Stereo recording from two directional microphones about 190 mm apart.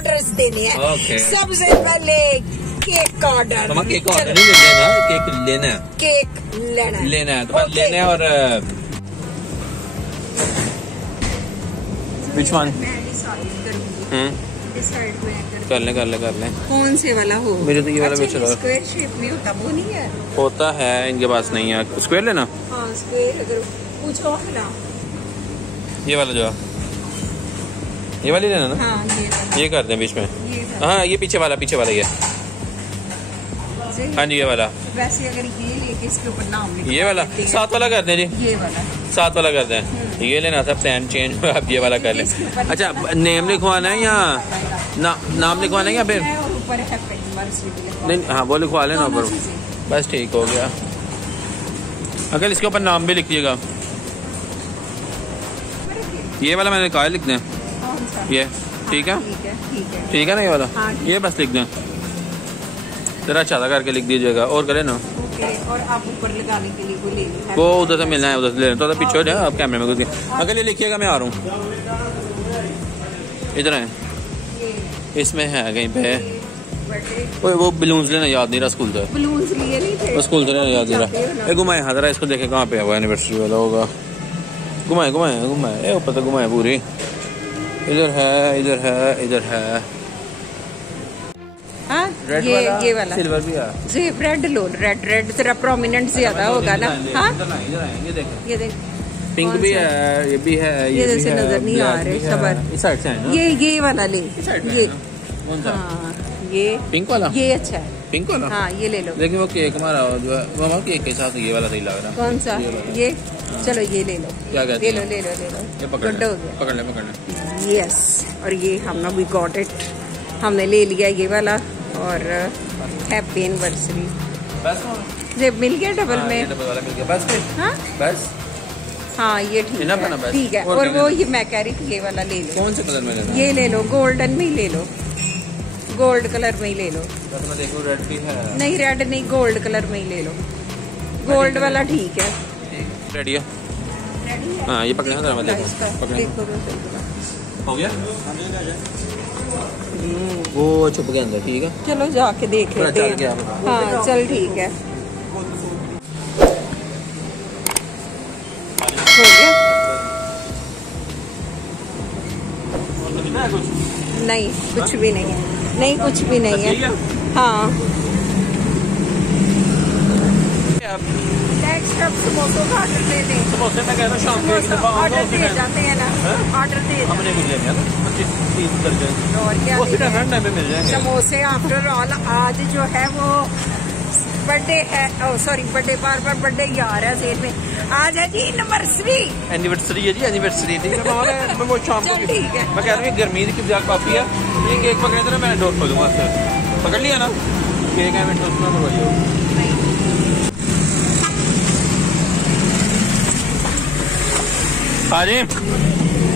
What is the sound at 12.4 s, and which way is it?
Speech, 15° right (ahead or behind).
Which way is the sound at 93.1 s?
10° left (ahead or behind).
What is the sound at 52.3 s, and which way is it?
A man's voice, 10° left (ahead or behind).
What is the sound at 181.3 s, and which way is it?
Speech, 20° right (ahead or behind).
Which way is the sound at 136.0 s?
Centre (ahead or behind).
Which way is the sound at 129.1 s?
5° right (ahead or behind).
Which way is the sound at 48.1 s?
10° right (ahead or behind).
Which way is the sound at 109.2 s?
60° right (ahead or behind).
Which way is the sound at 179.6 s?
15° right (ahead or behind).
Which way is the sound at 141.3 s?
Centre (ahead or behind).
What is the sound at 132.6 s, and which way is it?
Speech, 65° right (ahead or behind).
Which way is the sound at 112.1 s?
Centre (ahead or behind).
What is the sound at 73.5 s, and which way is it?
Speech, 5° right (ahead or behind).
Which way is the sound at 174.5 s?
10° right (ahead or behind).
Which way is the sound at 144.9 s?
15° left (ahead or behind).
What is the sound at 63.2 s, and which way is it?
A man's voice, 5° right (ahead or behind).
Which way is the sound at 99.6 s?
55° left (ahead or behind).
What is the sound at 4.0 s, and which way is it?
Clang, centre (ahead or behind).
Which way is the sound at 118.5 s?
5° right (ahead or behind).